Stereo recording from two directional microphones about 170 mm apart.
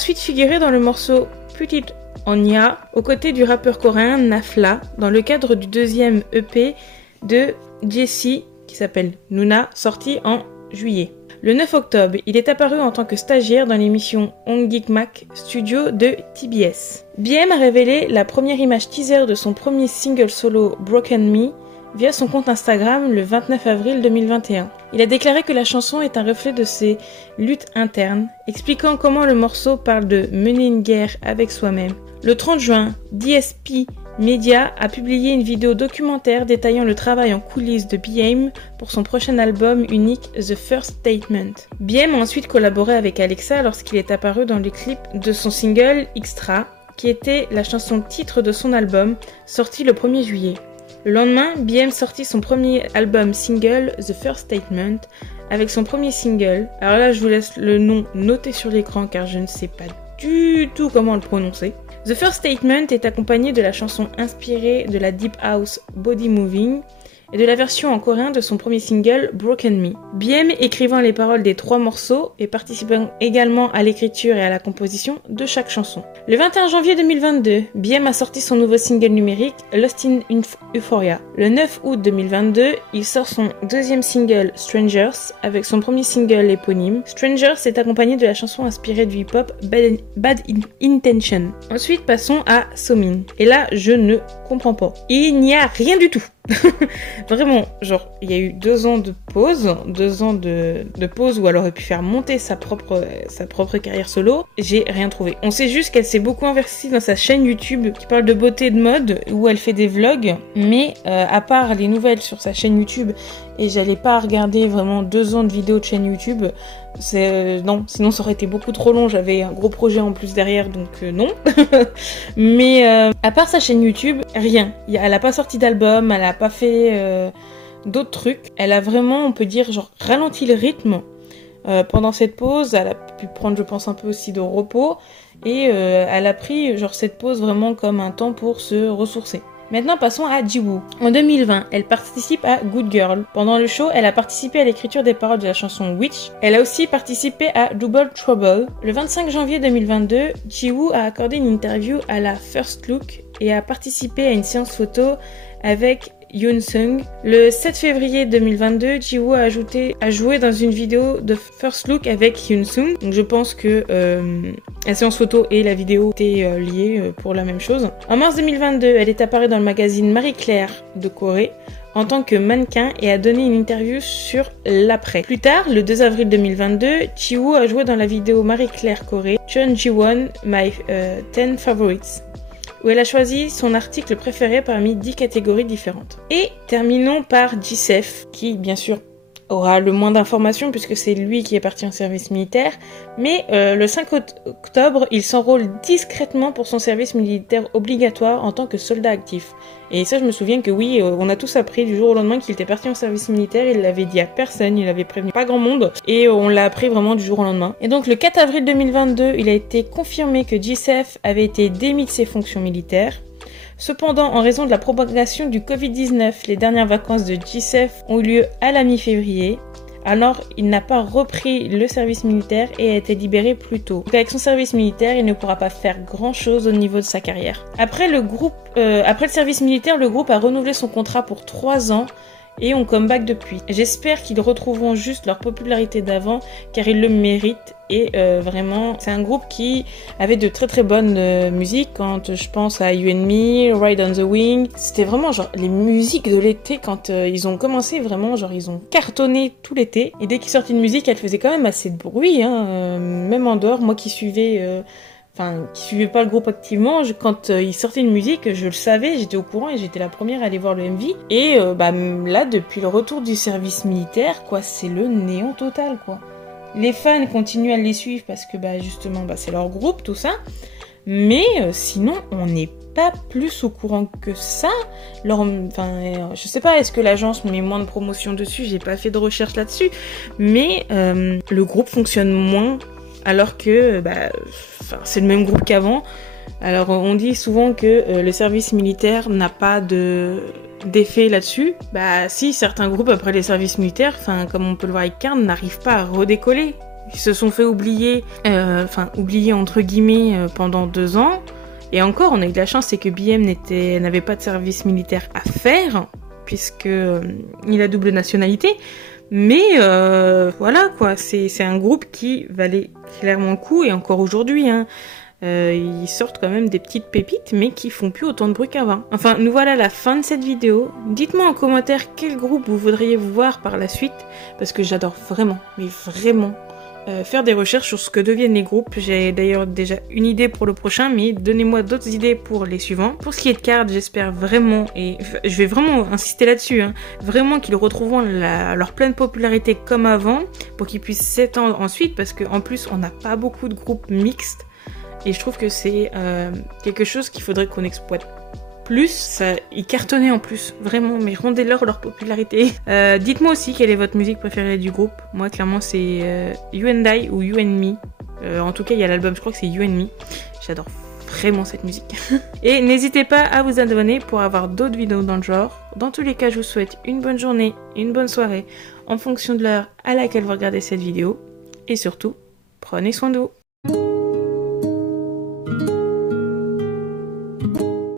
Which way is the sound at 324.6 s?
40° right (ahead or behind).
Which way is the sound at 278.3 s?
65° left (ahead or behind).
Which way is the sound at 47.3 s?
55° left (ahead or behind).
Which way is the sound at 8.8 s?
45° left (ahead or behind).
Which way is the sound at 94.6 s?
45° left (ahead or behind).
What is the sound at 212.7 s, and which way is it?
Speech, 40° left (ahead or behind).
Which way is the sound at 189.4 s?
30° left (ahead or behind).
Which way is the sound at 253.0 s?
20° left (ahead or behind).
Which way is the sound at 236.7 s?
40° left (ahead or behind).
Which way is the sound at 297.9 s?
70° right (ahead or behind).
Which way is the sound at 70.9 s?
65° left (ahead or behind).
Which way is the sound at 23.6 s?
40° left (ahead or behind).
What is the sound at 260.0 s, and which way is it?
Speech, 35° left (ahead or behind).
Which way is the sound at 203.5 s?
65° left (ahead or behind).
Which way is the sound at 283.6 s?
55° left (ahead or behind).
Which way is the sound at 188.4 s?
30° left (ahead or behind).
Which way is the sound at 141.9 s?
35° left (ahead or behind).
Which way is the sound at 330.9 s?
55° right (ahead or behind).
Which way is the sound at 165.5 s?
50° left (ahead or behind).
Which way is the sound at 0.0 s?
50° left (ahead or behind).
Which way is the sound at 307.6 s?
75° right (ahead or behind).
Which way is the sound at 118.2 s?
30° left (ahead or behind).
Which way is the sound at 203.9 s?
40° left (ahead or behind).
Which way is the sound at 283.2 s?
55° left (ahead or behind).